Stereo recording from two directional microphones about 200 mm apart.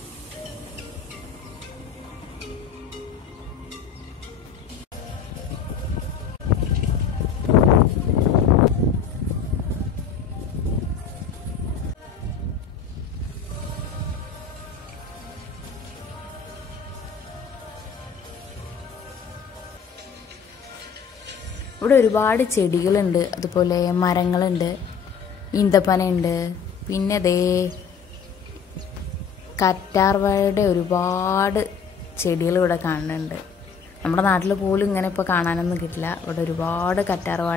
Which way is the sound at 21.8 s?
10° left (ahead or behind).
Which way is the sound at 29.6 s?
15° left (ahead or behind).